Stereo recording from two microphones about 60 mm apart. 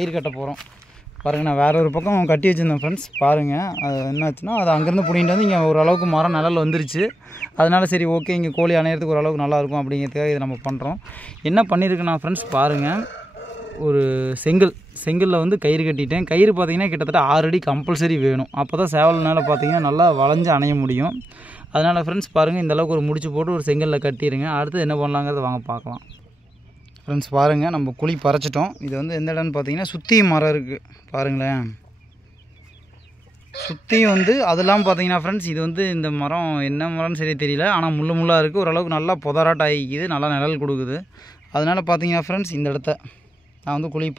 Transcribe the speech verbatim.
கயிறு கட்ட போகிறோம் பாருங்கள். நான் வேறு ஒரு பக்கம் கட்டி வச்சுருந்தேன் ஃப்ரெண்ட்ஸ். பாருங்கள் அது என்னாச்சுன்னா அது அங்கேருந்து பிடிங்கிட்டு வந்து இங்கே ஓரளவுக்கு மரம் நிழல் வந்துருச்சு. அதனால் சரி ஓகே இங்கே கோழி அணையிறதுக்கு ஓரளவுக்கு நல்லாயிருக்கும் அப்படிங்கிறதுக்காக இதை நம்ம பண்ணுறோம். என்ன பண்ணியிருக்கேன்னா ஃப்ரெண்ட்ஸ் பாருங்கள், ஒரு செங்கல் செங்கலில் வந்து கயிறு கட்டிட்டேன். கயிறு பார்த்திங்கன்னா கிட்டத்தட்ட ஆறு அடி கம்பல்சரி வேணும். அப்போ தான் சேவல்னால பார்த்திங்கன்னா நல்லா வளைஞ்சு அணைய முடியும். அதனால் ஃப்ரெண்ட்ஸ் பாருங்கள் இந்தளவுக்கு ஒரு முடிச்சு போட்டு ஒரு செங்கலில் கட்டிடுங்க. அடுத்து என்ன பண்ணலாங்கிறத வாங்க பார்க்கலாம். ஃப்ரெண்ட்ஸ் பாருங்கள் நம்ம குழி பறிச்சிட்டோம். இது வந்து எந்த இடம்னு பார்த்தீங்கன்னா சுற்றியும் மரம் இருக்குது பாருங்களேன். சுற்றியும் வந்து அதெல்லாம் பார்த்தீங்கன்னா ஃப்ரெண்ட்ஸ் இது வந்து இந்த மரம் என்ன மரம்னு சரியாக தெரியல, ஆனால் முள்ளு முள்ளாக இருக்குது. ஓரளவுக்கு நல்லா புதராட்டம் ஆகிக்குது, நல்லா நிழல் கொடுக்குது. அதனால் பார்த்தீங்கன்னா ஃப்ரெண்ட்ஸ் இந்த இடத்த நான் வந்து குழி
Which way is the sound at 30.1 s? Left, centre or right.
Left.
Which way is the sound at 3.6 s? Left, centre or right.
Left.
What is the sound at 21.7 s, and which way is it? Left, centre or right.
Speech, centre.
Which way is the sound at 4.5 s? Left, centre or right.
Left.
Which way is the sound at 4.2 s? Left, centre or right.
Left.